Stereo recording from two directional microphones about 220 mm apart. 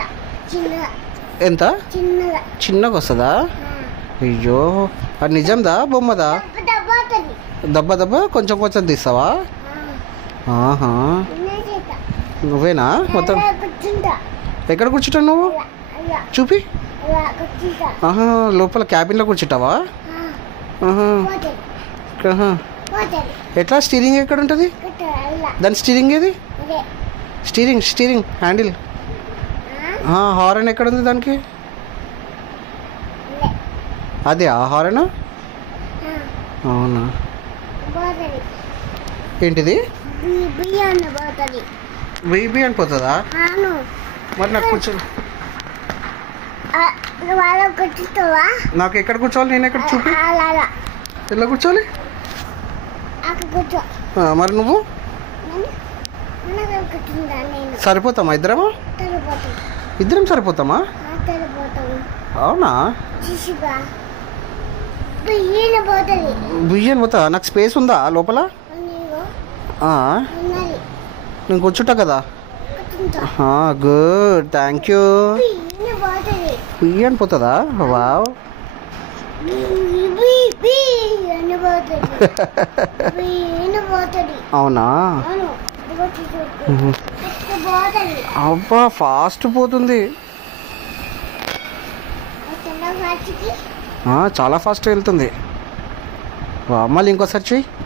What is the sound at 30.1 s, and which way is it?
Speech, 20° right (ahead or behind).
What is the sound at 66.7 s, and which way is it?
Speech, 25° right (ahead or behind).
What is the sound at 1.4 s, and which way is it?
Speech, 25° right (ahead or behind).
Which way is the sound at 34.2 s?
20° right (ahead or behind).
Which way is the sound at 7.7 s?
20° right (ahead or behind).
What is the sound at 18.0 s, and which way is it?
Speech, 20° right (ahead or behind).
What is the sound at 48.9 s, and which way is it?
Speech, centre (ahead or behind).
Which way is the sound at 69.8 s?
35° right (ahead or behind).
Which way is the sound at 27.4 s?
20° right (ahead or behind).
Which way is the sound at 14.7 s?
20° right (ahead or behind).